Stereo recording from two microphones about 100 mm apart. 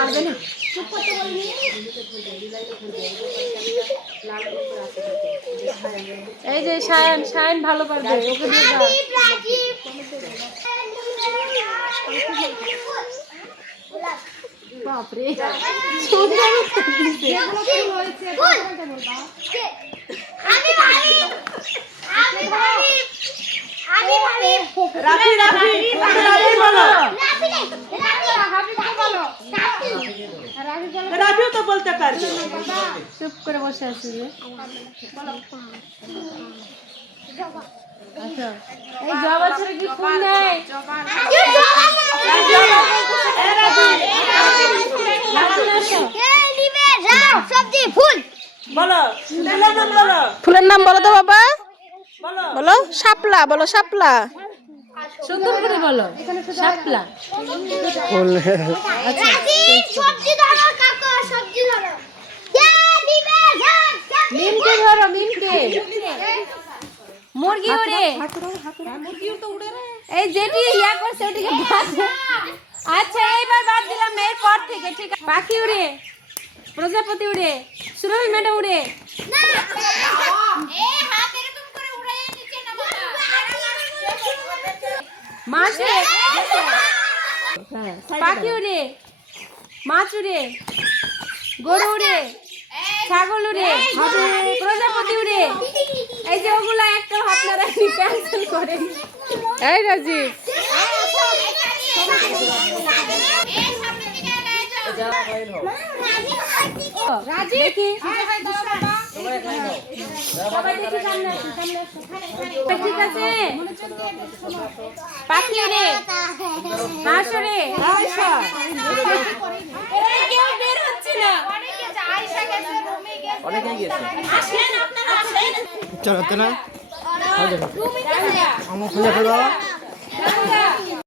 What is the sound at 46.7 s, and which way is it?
Children playing, 5° right (ahead or behind).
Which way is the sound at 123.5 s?
40° right (ahead or behind).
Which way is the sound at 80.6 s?
15° right (ahead or behind).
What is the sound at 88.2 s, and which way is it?
A woman's voice, 10° right (ahead or behind).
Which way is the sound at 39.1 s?
25° right (ahead or behind).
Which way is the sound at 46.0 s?
20° right (ahead or behind).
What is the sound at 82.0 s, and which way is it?
Child singing, 10° right (ahead or behind).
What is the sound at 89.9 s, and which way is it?
A woman's voice, 10° right (ahead or behind).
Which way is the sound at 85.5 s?
5° right (ahead or behind).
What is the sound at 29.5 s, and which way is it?
Children playing, centre (ahead or behind).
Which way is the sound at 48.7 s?
30° left (ahead or behind).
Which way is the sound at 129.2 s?
Centre (ahead or behind).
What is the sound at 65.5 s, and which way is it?
Children playing, 30° right (ahead or behind).